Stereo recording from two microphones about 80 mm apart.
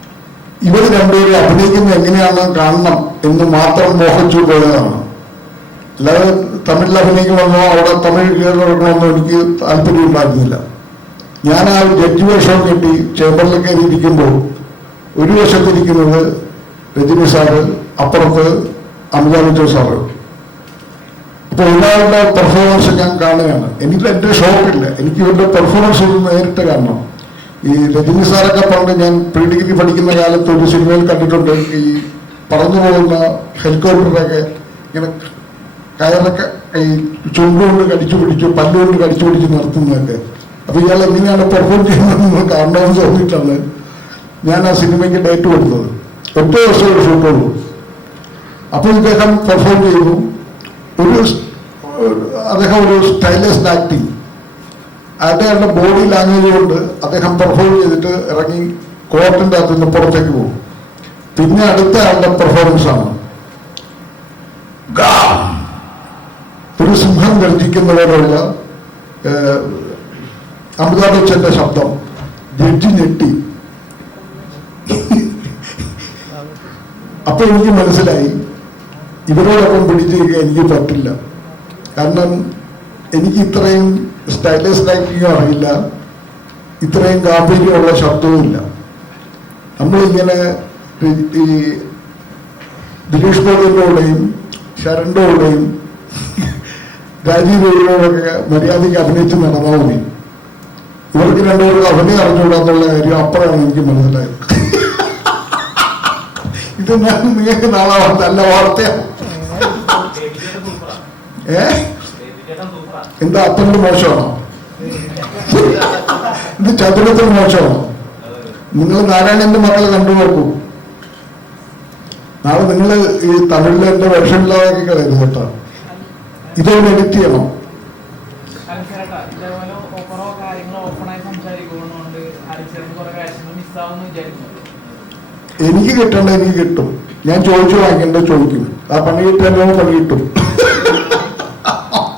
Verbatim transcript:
ഇവർ രണ്ടുപേരും അഭിനയിക്കുന്നത് എങ്ങനെയാണെന്ന് കാണണം എന്ന് മാത്രം മോഹിച്ചു പോയതാണ്. അല്ലാതെ തമിഴിൽ അഭിനയിക്കണമെന്നോ അവിടെ തമിഴ് കേൾക്കണമെന്നോ എനിക്ക് താല്പര്യം ഉണ്ടായിരുന്നില്ല. ഞാൻ ആ ജഡ്ജി വേഷം കെട്ടി ചേംബറിൽ കയറിയിരിക്കുമ്പോൾ ഒരു വശത്തിരിക്കുന്നത് രജനി സാറ്, അപ്പുറത്ത് അമിതാഭ് ബച്ചൻ സാറ്. അപ്പോൾ ഒരാളുടെ പെർഫോമൻസ് ഞാൻ കാണുകയാണ്. എനിക്ക് എൻ്റെ ഷോക്കില്ല, എനിക്ക് ഇവരുടെ പെർഫോമൻസ് ഒന്ന് നേരിട്ട് കാണണം. ഈ രജനി സാറൊക്കെ പണ്ട് ഞാൻ പ്രീ ഡിഗ്രി പഠിക്കുന്ന കാലത്ത് ഒരു സിനിമയിൽ കണ്ടിട്ടുണ്ട്. ഈ പറന്നു പോകുന്ന ഹെലികോപ്റ്ററൊക്കെ ഇങ്ങനെ കയറൊക്കെ ഈ ചുണ്ടുകൊണ്ട് കടിച്ചു പിടിച്ചു പല്ലുകൊണ്ട് കടിച്ചു പിടിച്ച് നിർത്തുന്നതൊക്കെ. അപ്പോൾ ഇയാൾ എങ്ങനെയാണ് പെർഫോം ചെയ്യുന്നതെന്ന് കാണണമെന്ന് തോന്നിയിട്ടാണ് ഞാൻ ആ സിനിമയ്ക്ക് ഡേറ്റ് കൊടുത്തത്. ഒറ്റ ദിവസം ഒരു ഷൂട്ടുള്ളൂ. അപ്പോൾ ഇദ്ദേഹം പെർഫോം ചെയ്തു. ഒരു അദ്ദേഹം ഒരു സ്റ്റൈലിഷ് ആക്ടിങ്, അദ്ദേഹത്തിന്റെ ബോഡി ലാംഗ്വേജ് കൊണ്ട് അദ്ദേഹം പെർഫോം ചെയ്തിട്ട് ഇറങ്ങി കോർട്ടിൻ്റെ അകത്ത് നിന്ന് പുറത്തേക്ക് പോകും. പിന്നെ അടുത്ത ആളുടെ പെർഫോമൻസ് ആണ്. ഒരു സിംഹം ഗർജിക്കുന്നവരുള്ള അമിതാഭ് ബച്ചന്റെ ശബ്ദം. ജഡ്ജി ഞെട്ടി. അപ്പൊ എനിക്ക് മനസ്സിലായി ഇവരോടൊപ്പം പിടിച്ചിരിക്കാൻ എനിക്ക് പറ്റില്ല. കാരണം എനിക്ക് ഇത്രയും സ്റ്റൈലിഷ് ആക്ടിങ്ങോ അറിയില്ല, ഇത്രയും ഗാംഭീര്യമുള്ള ശബ്ദവും ഇല്ല. നമ്മളിങ്ങനെ ഈ ദിലീഷ് പോളിൻ്റെയും ശരണിൻ്റെയും രാജീവ് രവിയോടൊക്കെ മര്യാദയ്ക്ക് അഭിനയിച്ച് നടന്നാൽ മതി. ഇവർക്ക് രണ്ടുപേർക്ക് അഭിനയം അറിഞ്ഞുകൂടാന്നുള്ള കാര്യം അപ്പോഴാണ് എനിക്ക് മനസ്സിലായത്. ഇത് ഞാൻ നിങ്ങൾക്ക് നാളെ നല്ല വാർത്തയാണ്. ഏ എന്താ അപ്പൻ്റെ മോശമാണോ? ഇത് ചതുരത്തിൽ മോശമാണോ? നിങ്ങൾ നാരായണന്റെ മക്കളെ കണ്ടു നോക്കൂ. നാളെ നിങ്ങൾ ഈ തമിഴിലെ എന്റെ വേഷമില്ലാതാക്കി കളയരുത് കേട്ടോ. ഇതൊന്ന് എഡിറ്റ് ചെയ്യണം. എനിക്ക് കിട്ടണ്ട എനിക്ക് കിട്ടും. ഞാൻ ചോദിച്ചു വാങ്ങിക്കേണ്ട ചോദിക്കും. ആ പണി കിട്ടാനോ പണി കിട്ടും.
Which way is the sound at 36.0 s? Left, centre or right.
Centre.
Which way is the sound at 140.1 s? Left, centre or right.
Centre.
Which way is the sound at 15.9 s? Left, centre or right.
Centre.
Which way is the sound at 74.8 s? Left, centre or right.
Centre.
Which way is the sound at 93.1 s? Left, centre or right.
Left.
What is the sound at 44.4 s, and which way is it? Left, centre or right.
A man's voice, centre.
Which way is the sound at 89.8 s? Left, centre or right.
Centre.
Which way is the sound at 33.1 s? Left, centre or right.
Centre.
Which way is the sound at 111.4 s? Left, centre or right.
Centre.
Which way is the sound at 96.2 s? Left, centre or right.
Centre.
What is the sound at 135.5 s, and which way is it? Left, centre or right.
A man's voice, centre.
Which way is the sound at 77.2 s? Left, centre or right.
Centre.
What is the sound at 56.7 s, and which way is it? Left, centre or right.
A man's voice, centre.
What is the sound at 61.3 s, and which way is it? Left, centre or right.
A man's voice, centre.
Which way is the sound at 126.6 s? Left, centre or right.
Centre.